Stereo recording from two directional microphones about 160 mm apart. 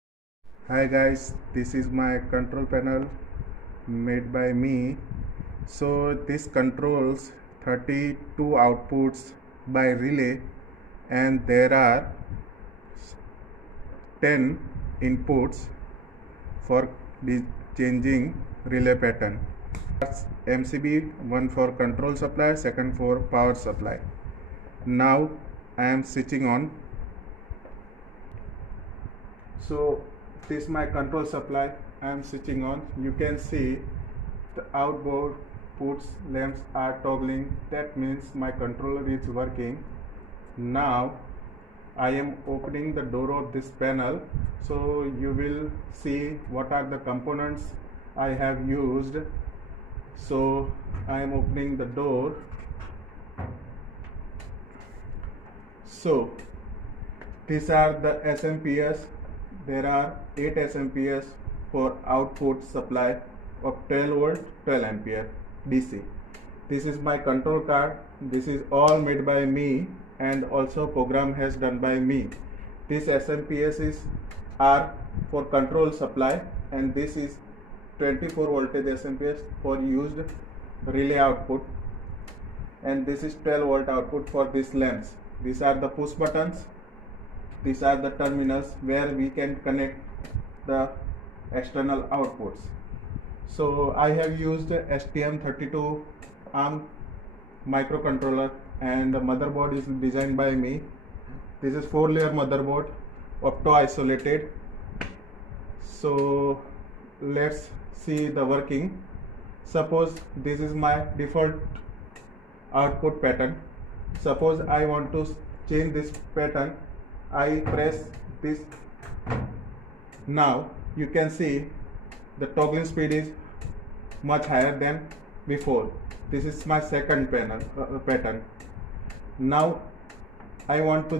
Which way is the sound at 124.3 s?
50° right (ahead or behind).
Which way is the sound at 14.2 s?
90° right.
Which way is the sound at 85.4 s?
50° right (ahead or behind).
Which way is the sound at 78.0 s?
35° right (ahead or behind).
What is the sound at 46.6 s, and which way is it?
Speech, 45° right (ahead or behind).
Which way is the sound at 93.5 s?
30° right (ahead or behind).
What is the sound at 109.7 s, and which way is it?
A man's voice, 40° right (ahead or behind).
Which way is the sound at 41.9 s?
45° right (ahead or behind).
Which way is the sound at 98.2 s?
50° right (ahead or behind).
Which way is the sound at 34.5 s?
45° right (ahead or behind).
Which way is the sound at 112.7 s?
45° right (ahead or behind).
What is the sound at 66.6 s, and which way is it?
Speech, 45° right (ahead or behind).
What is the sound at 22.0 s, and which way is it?
Speech, 80° right.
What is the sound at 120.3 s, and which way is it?
A man's voice, 45° right (ahead or behind).